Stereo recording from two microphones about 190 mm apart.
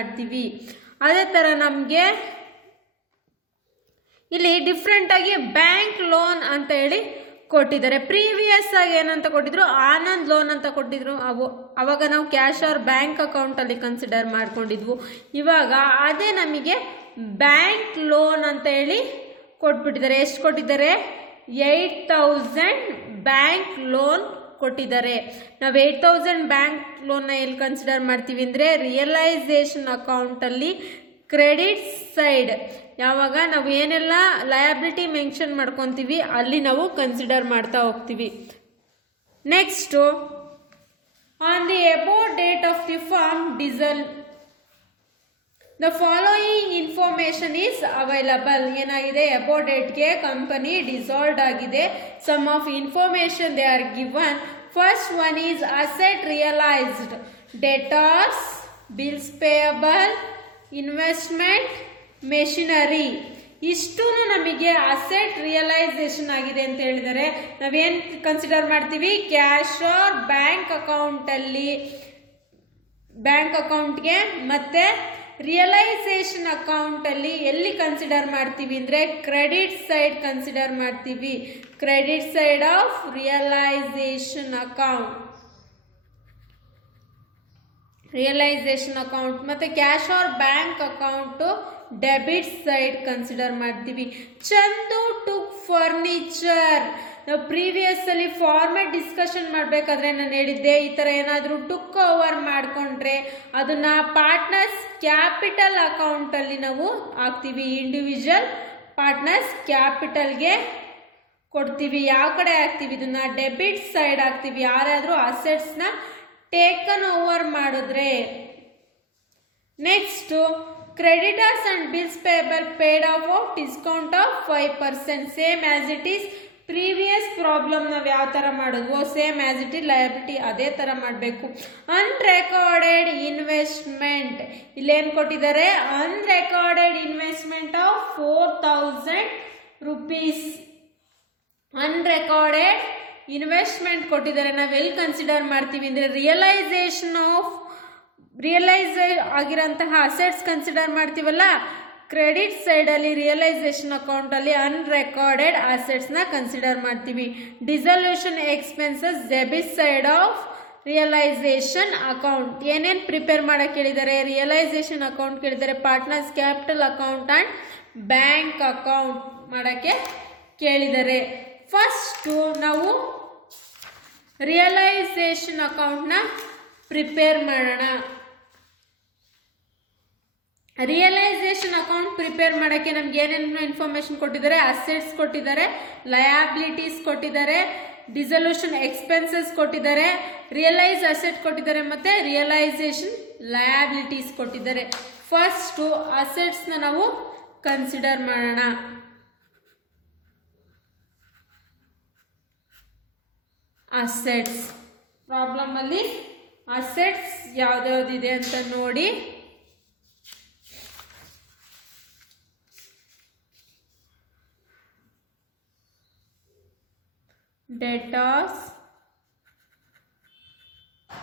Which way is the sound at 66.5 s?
55° right (ahead or behind).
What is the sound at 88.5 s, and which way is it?
A woman's voice, 50° right (ahead or behind).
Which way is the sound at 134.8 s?
50° right (ahead or behind).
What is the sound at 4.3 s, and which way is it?
A woman's voice, 55° right (ahead or behind).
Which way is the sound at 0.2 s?
50° right (ahead or behind).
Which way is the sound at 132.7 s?
50° right (ahead or behind).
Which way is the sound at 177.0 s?
55° right (ahead or behind).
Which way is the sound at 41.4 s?
50° right (ahead or behind).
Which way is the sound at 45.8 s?
50° right (ahead or behind).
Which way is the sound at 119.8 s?
50° right (ahead or behind).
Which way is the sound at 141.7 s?
60° right (ahead or behind).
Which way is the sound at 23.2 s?
50° right (ahead or behind).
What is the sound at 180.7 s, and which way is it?
A woman's voice, 60° right (ahead or behind).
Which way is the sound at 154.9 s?
45° right (ahead or behind).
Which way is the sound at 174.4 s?
60° right (ahead or behind).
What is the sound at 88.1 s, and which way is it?
A woman's voice, 50° right (ahead or behind).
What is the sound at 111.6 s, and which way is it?
A woman's voice, 50° right (ahead or behind).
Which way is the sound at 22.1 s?
55° right (ahead or behind).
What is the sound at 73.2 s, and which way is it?
A woman's voice, 50° right (ahead or behind).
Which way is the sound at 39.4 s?
50° right (ahead or behind).